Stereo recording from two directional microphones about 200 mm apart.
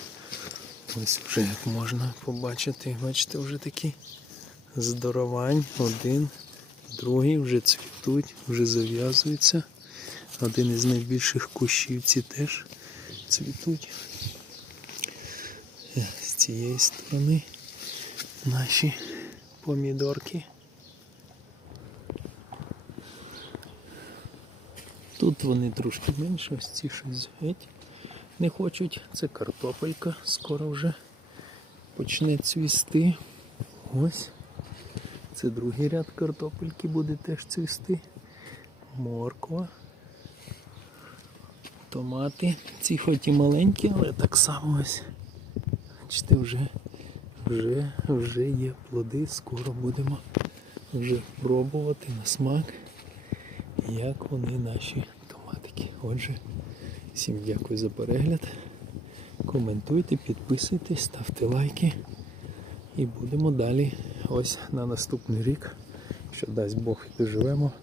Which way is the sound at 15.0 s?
45° right (ahead or behind).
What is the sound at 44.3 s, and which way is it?
Speech, 15° right (ahead or behind).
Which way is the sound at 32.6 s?
25° right (ahead or behind).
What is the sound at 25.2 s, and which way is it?
Speech, 40° right (ahead or behind).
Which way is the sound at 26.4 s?
25° right (ahead or behind).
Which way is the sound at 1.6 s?
5° left (ahead or behind).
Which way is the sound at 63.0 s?
35° right (ahead or behind).